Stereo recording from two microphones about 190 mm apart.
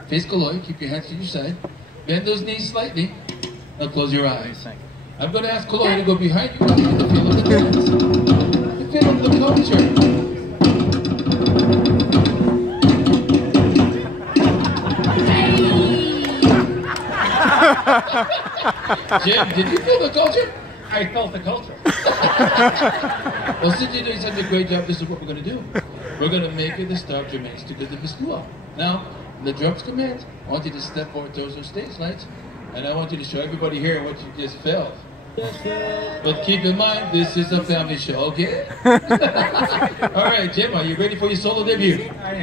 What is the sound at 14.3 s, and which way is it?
Music, 55° left (ahead or behind).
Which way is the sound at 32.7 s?
55° left (ahead or behind).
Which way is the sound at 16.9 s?
15° right (ahead or behind).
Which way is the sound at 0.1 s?
55° left (ahead or behind).